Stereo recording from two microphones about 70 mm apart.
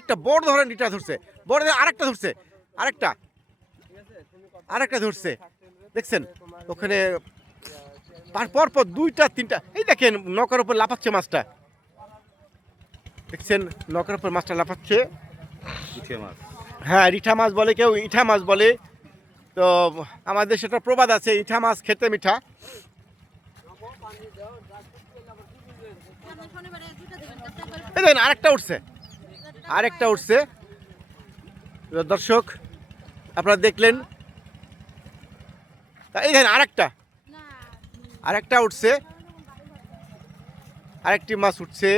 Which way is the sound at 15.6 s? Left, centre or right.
Centre.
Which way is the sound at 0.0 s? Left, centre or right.
Right.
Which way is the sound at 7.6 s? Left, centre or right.
Right.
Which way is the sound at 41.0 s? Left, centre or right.
Centre.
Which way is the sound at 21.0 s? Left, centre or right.
Right.